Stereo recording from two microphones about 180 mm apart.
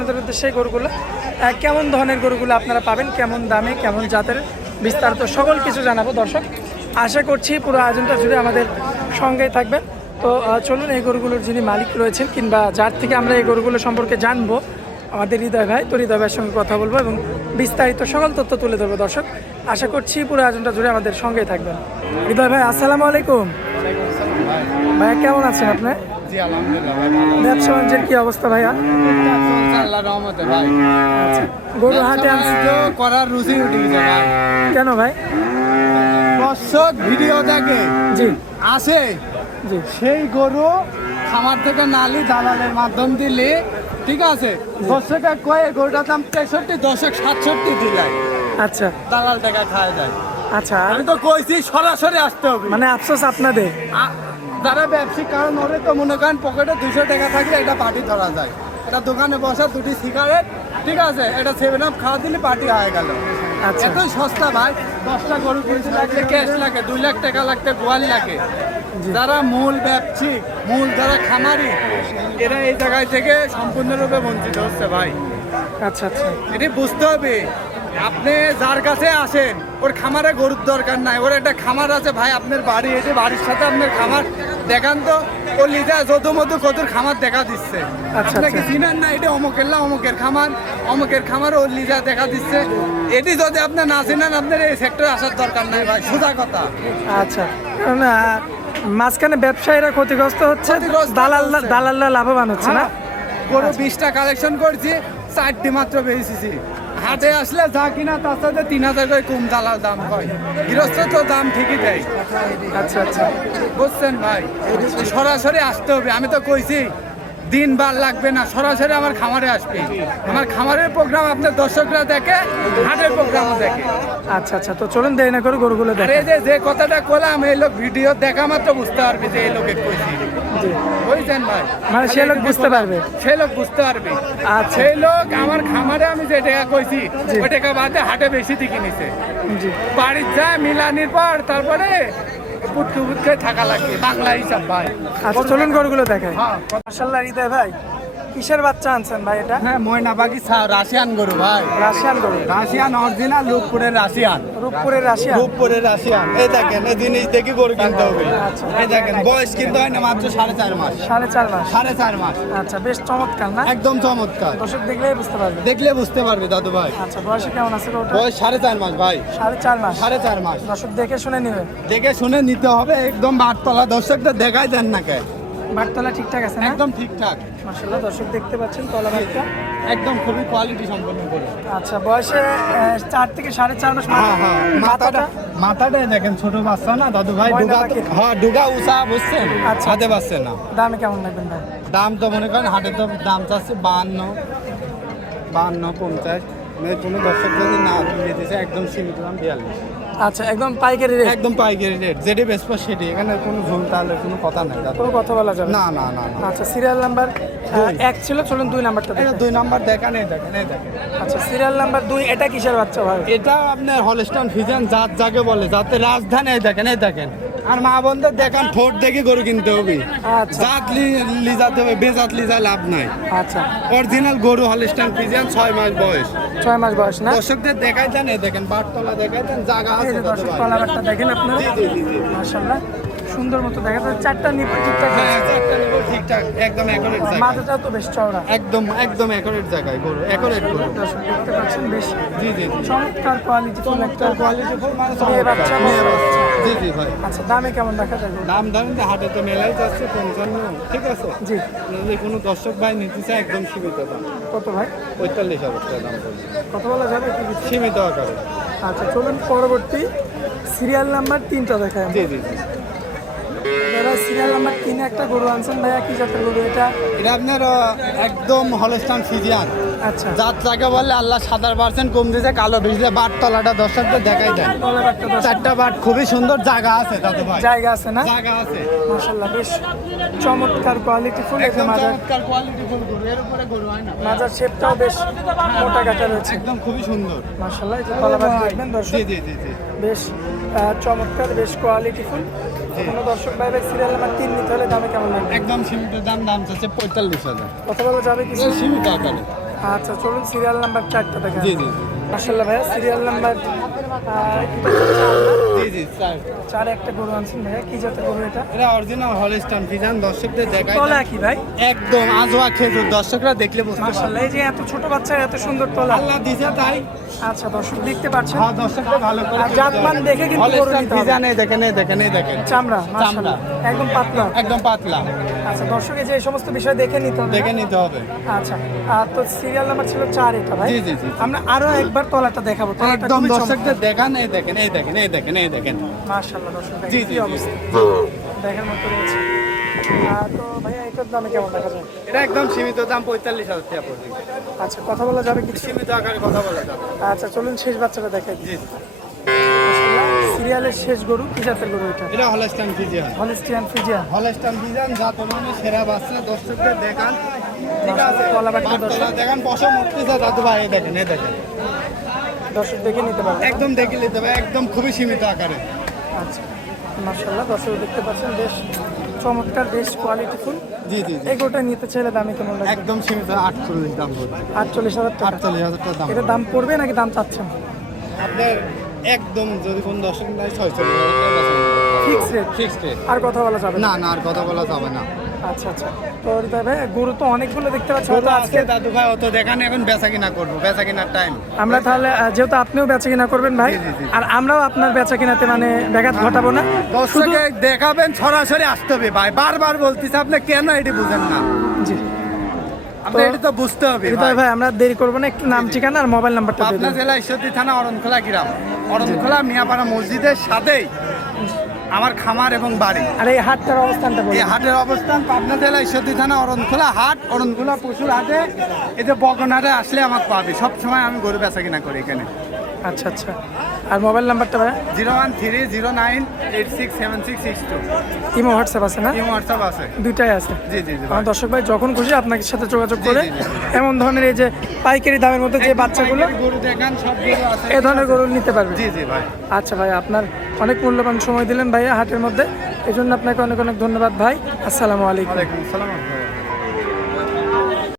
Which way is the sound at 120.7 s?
15° right (ahead or behind).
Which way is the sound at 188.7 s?
25° right (ahead or behind).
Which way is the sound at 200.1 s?
Centre (ahead or behind).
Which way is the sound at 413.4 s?
10° left (ahead or behind).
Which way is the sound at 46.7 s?
40° right (ahead or behind).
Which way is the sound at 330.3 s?
10° right (ahead or behind).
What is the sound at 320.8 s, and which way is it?
Speech, 15° right (ahead or behind).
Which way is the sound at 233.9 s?
5° right (ahead or behind).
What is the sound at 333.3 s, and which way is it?
Speech, 15° right (ahead or behind).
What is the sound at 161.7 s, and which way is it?
Speech, 30° right (ahead or behind).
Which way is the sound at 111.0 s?
20° right (ahead or behind).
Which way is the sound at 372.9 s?
35° right (ahead or behind).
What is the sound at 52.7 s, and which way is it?
Speech, 25° right (ahead or behind).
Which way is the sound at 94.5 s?
15° right (ahead or behind).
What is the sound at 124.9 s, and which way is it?
Speech, centre (ahead or behind).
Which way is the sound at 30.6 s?
60° right (ahead or behind).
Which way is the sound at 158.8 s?
45° right (ahead or behind).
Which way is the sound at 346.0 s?
10° right (ahead or behind).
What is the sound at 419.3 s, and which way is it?
A man's voice, 10° right (ahead or behind).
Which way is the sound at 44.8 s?
10° right (ahead or behind).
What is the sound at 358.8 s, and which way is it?
Speech, 35° right (ahead or behind).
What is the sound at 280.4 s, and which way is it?
Speech, 15° right (ahead or behind).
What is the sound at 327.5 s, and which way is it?
Speech, 40° right (ahead or behind).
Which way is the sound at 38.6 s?
20° right (ahead or behind).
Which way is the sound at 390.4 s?
20° right (ahead or behind).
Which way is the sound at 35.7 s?
60° right (ahead or behind).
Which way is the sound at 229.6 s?
25° right (ahead or behind).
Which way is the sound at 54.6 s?
5° right (ahead or behind).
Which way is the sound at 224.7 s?
60° right (ahead or behind).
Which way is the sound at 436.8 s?
55° right (ahead or behind).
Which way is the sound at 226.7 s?
20° right (ahead or behind).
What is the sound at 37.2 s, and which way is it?
Speech, 20° right (ahead or behind).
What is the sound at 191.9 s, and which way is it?
A man's voice, 30° right (ahead or behind).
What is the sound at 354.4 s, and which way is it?
Speech, 45° right (ahead or behind).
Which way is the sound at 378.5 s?
45° right (ahead or behind).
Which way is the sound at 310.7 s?
30° right (ahead or behind).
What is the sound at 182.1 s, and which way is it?
Speech, 5° right (ahead or behind).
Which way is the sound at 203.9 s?
15° right (ahead or behind).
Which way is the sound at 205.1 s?
10° left (ahead or behind).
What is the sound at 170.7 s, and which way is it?
Speech, centre (ahead or behind).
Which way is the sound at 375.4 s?
35° right (ahead or behind).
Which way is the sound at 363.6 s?
55° right (ahead or behind).